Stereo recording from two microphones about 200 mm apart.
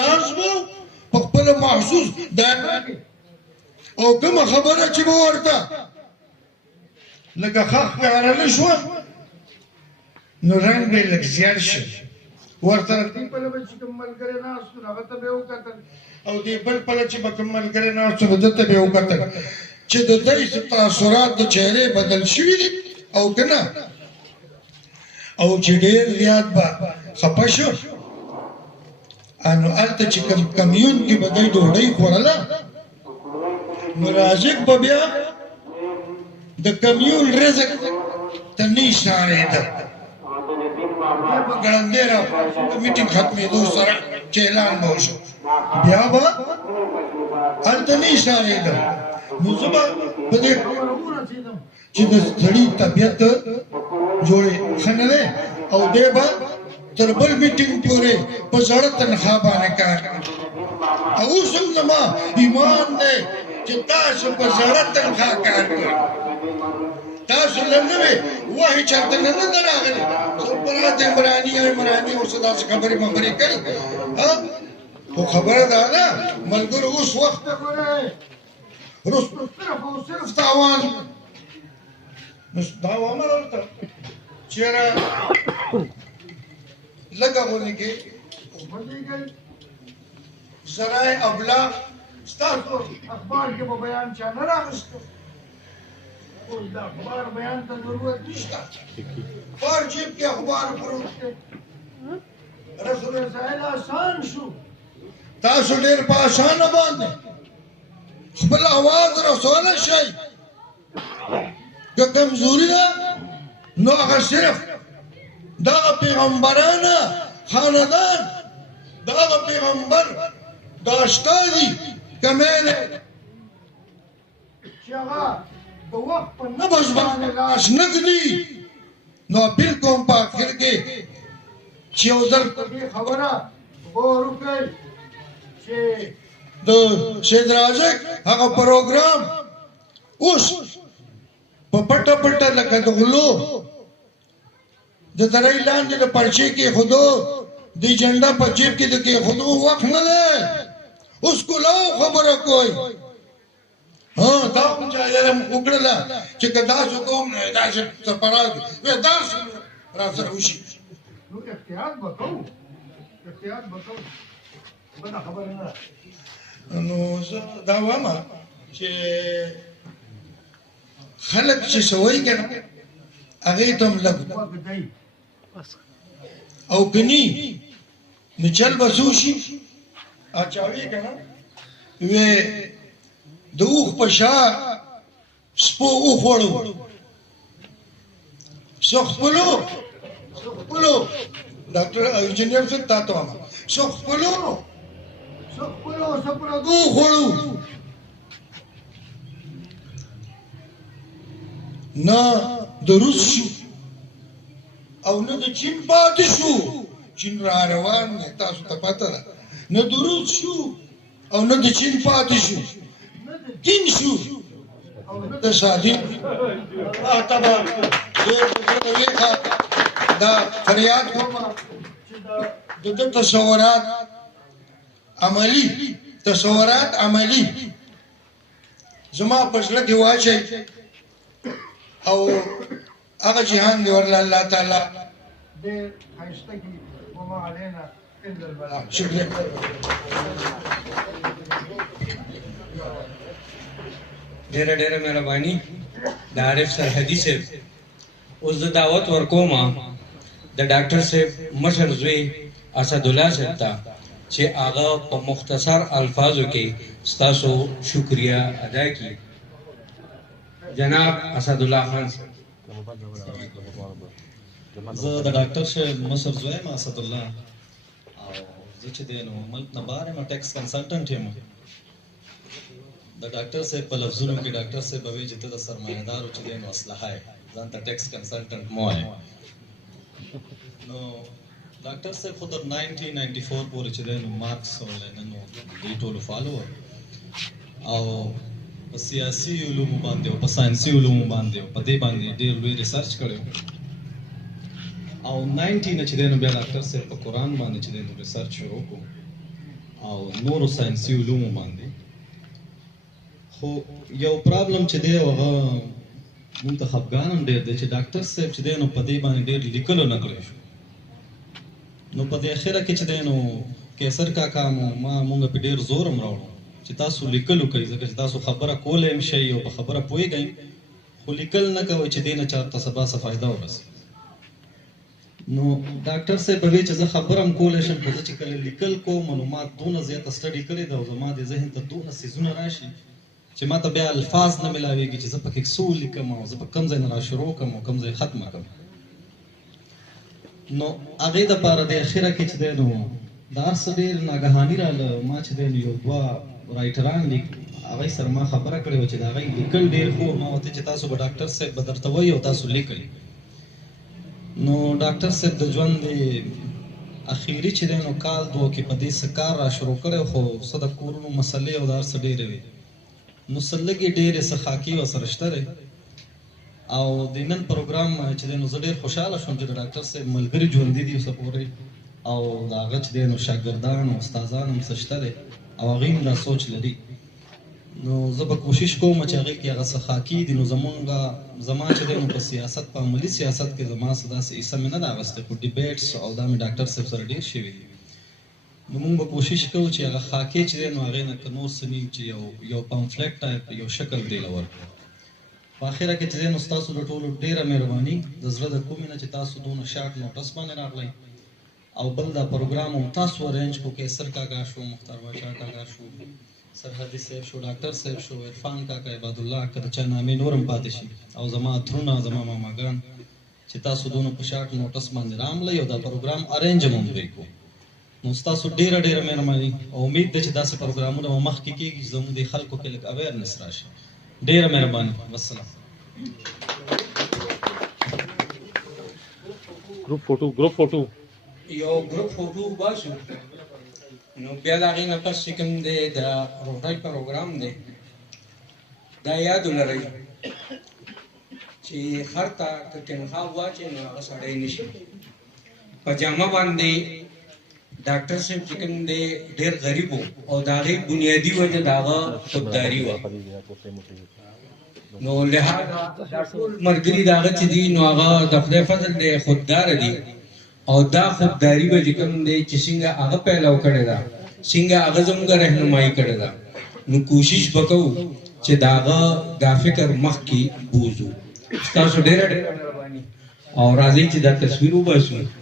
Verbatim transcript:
ارزو په خپل محسوس دا او کومه خبره چې به ورته لکه خاخ پیارله شو نو رنګ به لږ زیات شي ورته دې په لور چې کوم ملګری ناست هغه ته به وکتل او دې بل په لور چې کوم ملګری ناست دته به وکتل چې د دې تاثرات د چهره بدل شوي دي او کنه او چې ډېر زیات به خپه شو انو هلته چې کوم کمیون کې به دوی ډوډۍ خوړله نو رازق به بیا د کمیون رزق ته نه اشارېده په ګړندې راپاڅېد د میټینګ ختمېدو سره چې اعلان به وشو بیا به هلته نه اشارېده نو زه به په دې چې د سړي طبیعت جوړې ښه نه دی او دی به تر بل میټینګ پورې په زړه تنخوا باندې کار او اوس هم زما ایمان دی چې تاسو په زړه تنخوا کار کوئ تاسو لنډوي وحي چاته نه نه راغلي سپرات عمراني عمراني او صدا څخه خبرې مخبرې کوي خو خبره ده نه ملګرو اوس وخت روس صرف تاوان دا وامه ورته چېرې لږه غونې کې ذرایع ابلاغ ستاسو اخبار کې به بیان چا نه راغسته اوس د اخبار بیان ته ضرورت نشته بار جیب کې اخبار پروت دی رسول رسایل آسان شو تاسو ډېر په اسانه باندې خپل اواز رسولی شئ که کمزوري ده نو هغه صرف دغه پیغمبرانه خاندان دغه پیغمبر دا استازي کمی دی چې هغه د وخت په نبض باندې لاس نه ږدي نو اپیل کوم په اخر کې چې یو ځل په دې خبره غور وکړئ چې د سید رازق هغه پروګرام اوس په پټه پټه لکه د غلو د درې لاندې د پرچې کې خودو د جنډا په جیب کې د کې خودو وخت نه دی اوس کو لاو خبره کوي ها دا هم جایره وکړله چې که داسې کوم نه داسې سپرات وې داسې راسره وشي نو احتیاط به کوو احتیاط به کوو بله خبره نه نو زه دا وایم چې خلک چې څه وایي که نه هغې ته هم لږ او که نی نو چل به څه وشي اچاوي که نه وې د اوښ په شا سپو وخوړو څه خپلو څه خپلو ډاکټر انجینر صاحب تا ته وایم څه خپلو څه خپلو څه پردو وخوړو نه د روس شو او نه د چین پاتې شو چین را روان دی تاسو ته پته ده نه د روس شو او نه د چین پاتې شو دین شو او د شادي اتبا دا فریاد کوم چې د تصورات عملی تصورات عملی زما په زړه کې واچي او هغه جهان دی ورله الله تعالی ډېر ښایسته کړي وما علینا الا البلاغ شکریہ ډېره ډېره مهرباني د عارف سرحدي صاحب اوس د دعوت ورکوما د ډاکټر صاحب مشر زوی اسدالله صاحب ته چې هغه په مختصر الفاظو کې ستاسو شکریا ادا کړي. جناب اسدالله خان صاحب. زه د ډاکټر صاحب مشر زوی یم اسدالله، او زه چې دی نو ملک نه بهر یم، ټیکس کنسلټنټ یم. د ډاکټر صاحب په لفظونو کې ډاکټر صاحب به وایي چې ته د سرمایه‌دارو چې دی نو اسلحه یې، ځان ته ټیکس کنسلټنټ مه وایې. نو ډاکټر صاحب خو تر ناینټین ناینټي فور پورې چې دی نو مارکس او لینن او دې ټولو فالوور، او په سیاسي علومو باندې او په ساینسي علومو باندې او په دې باندې ډېر لوی ریسرچ کړی. او ناینټین چې دی نو بیا ډاکټر صاحب په قرآن باندې چې دی نو ریسرچ شروع کړو او نورو ساینسي علومو باندې. خو یو پرابلم چې دی هغه مونږ ته خفګان هم ډېر دی چې ډاکټر صاحب چې دی نو په دې باندې ډېر لیکلو نه کړی شو. نو په دې اخره کې چې دی نو کیسر کاکا مو ما مونږ په ډېر زور هم راوړو چې تاسو لیکلو کوئ، ځکه چې تاسو خبره کولی هم شئ او په خبره پوهېږئ، خو لیکل نه کوئ چې دې نه چاته سبا څه فایده ورسي. نو ډاکټر صاحب به وایي چې زه خبره هم کولی شم، خو زه چې کله لیکل کوم نو ما دونه زیاته سټډي کړې ده او زما د ذهن ته دونه څیزونه راشي چې ما ته بیا الفاظ نه ملاویږي چې زه پکې څه ولیکم او زه په کوم ځای نه را شروع کړم او کوم ځای ختمه کړم. نو هغې دپاره د اخره کې چې دی نو دا هر څه ډېر ناګهاني راله. ما چې دی نو یو دوه رایټران لیک هغوی سره ما خبره کړې وه چې د هغوی لیکل ډېر ښه، ما ورته چې تاسو به ډاکټر صاحب به درته وایي او تاسو لیکئ. نو ډاکټر صاحب د ژوند د اخیري چې دی نو کال دوه کې په دې څه کار را شروع کړی، خو څه د کورونو مسلې او دا هر څه ډېرې وې، نو څه لږې ډېرې څه خاکي ورسره شته دی. او د نن پروګرام چې دی نو زه ډېر خوشحاله شوم چې د ډاکټر صاحب ملګري ژوندي دي اوسه پورې، او د هغه چې دی نو شاګردان او استادان هم څه شته دی او هغوی هم دا سوچ لري. نو زه به کوشش کوم چې هغې کې هغه څه خاکي دي. نو زمونږ زما چې دی نو په سیاست په عملي سیاست کې زما څه داسې حصه مې نه ده اخیستی، خو ډیبیټس او دا مې ډاکټر صاحب سره ډېر شوي دي. نو موږ به کوشش کوو چې هغه خاکې چې دی نو هغې نه که نور څه نه چې یو یو پمفلیټ ټایپ یو شکل دې له ورکړو. په اخره کې چې دی نو ستاسو د ټولو ډېره مهرباني د زړه د کومې نه چې تاسو دونه شارټ نوټس باندې راغلی، او بل دا پروګرام هم تاسو ارینج کړو. کیسر کاکا شو، مختار بادشاه کاکا شو، سرحدي صاحب شو، ډاکټر صاحب شو، عرفان کاکا، عبادالله که د چا نامې نور هم پاتې شي، او زما ترونه زما ماماګان چې تاسو دونه په شارټ نوټس باندې راملی او دا پروګرام ارینج هم هم دوی کړو. نو ستاسو ډېره ډېره مهرباني او امید ده چې داسې پروګرامونه به مخکې کېږي چې زموږ د خلکو کې لږ اویرنس راشي. ډېره مهرباني. والسلام. ګروپ فوټو ګروپ فوټو یو ګروپ فوټو وباسو. نو بیا د هغې نه پس چې کوم دی د روټۍ پروګرام دی دا یاد ولرئ چې خر ته که تنخوا واچوي نو هغه سړی نه شي. په جامه باندې ډاکټر صاحب چې کوم دی ډېر غریب و او د هغې بنیادي وجه د هغه خودداري وه. نو لهذا دا ټول ملګري د هغه چې دي نو هغه د خدای فضل دی خودداره دي، او دا خودداري به چې کوم دی چې څنګه هغه پیلو کړې ده، څنګه هغه زموږ رهنمایي کړې ده، نو کوشش به کوو چې د هغه دا فکر مخکې بوځو. ستاسو ډېره ډېره مهرباني، او راځئ چې دا تصویر وباسو.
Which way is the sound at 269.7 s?
30° left (ahead or behind).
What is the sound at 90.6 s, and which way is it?
A man's voice, 30° left (ahead or behind).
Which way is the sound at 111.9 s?
30° left (ahead or behind).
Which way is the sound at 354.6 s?
30° left (ahead or behind).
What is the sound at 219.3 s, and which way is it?
Clapping, 10° left (ahead or behind).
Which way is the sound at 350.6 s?
30° left (ahead or behind).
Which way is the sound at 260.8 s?
65° left (ahead or behind).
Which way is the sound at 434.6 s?
30° left (ahead or behind).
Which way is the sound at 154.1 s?
30° left (ahead or behind).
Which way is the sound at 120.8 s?
30° left (ahead or behind).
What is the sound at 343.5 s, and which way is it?
A man's voice, 35° left (ahead or behind).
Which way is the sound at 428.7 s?
50° left (ahead or behind).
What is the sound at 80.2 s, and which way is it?
A man's voice, 35° left (ahead or behind).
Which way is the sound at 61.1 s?
30° left (ahead or behind).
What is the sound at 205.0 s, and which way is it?
A man's voice, 30° left (ahead or behind).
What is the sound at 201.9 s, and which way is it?
A man's voice, 30° left (ahead or behind).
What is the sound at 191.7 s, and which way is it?
A man's voice, 30° left (ahead or behind).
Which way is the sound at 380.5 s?
30° left (ahead or behind).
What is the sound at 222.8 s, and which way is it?
A man's voice, 30° left (ahead or behind).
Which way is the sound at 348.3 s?
35° left (ahead or behind).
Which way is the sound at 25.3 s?
30° left (ahead or behind).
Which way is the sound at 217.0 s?
30° left (ahead or behind).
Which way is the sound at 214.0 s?
30° left (ahead or behind).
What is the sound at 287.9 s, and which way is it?
A man's voice, 30° left (ahead or behind).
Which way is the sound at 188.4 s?
30° left (ahead or behind).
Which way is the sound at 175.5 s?
5° left (ahead or behind).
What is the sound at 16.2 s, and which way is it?
A man's voice, 35° left (ahead or behind).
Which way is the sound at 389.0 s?
30° left (ahead or behind).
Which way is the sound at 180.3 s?
30° left (ahead or behind).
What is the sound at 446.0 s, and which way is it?
A man's voice, 30° left (ahead or behind).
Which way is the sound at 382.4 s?
30° left (ahead or behind).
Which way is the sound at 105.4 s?
35° left (ahead or behind).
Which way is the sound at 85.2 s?
20° right (ahead or behind).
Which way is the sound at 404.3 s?
30° left (ahead or behind).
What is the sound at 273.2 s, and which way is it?
A man's voice, 30° left (ahead or behind).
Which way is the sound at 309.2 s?
30° left (ahead or behind).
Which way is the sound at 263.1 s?
30° left (ahead or behind).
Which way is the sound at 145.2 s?
30° left (ahead or behind).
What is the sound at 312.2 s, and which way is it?
A man's voice, 30° left (ahead or behind).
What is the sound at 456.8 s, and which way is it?
A man's voice, 30° left (ahead or behind).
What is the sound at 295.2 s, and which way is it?
A man's voice, 40° left (ahead or behind).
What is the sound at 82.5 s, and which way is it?
A man's voice, 35° left (ahead or behind).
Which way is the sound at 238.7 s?
30° left (ahead or behind).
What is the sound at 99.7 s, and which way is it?
A man's voice, 35° left (ahead or behind).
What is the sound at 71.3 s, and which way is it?
A man's voice, 30° left (ahead or behind).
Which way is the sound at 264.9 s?
30° left (ahead or behind).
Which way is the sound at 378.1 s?
30° left (ahead or behind).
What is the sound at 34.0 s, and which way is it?
A man's voice, 30° left (ahead or behind).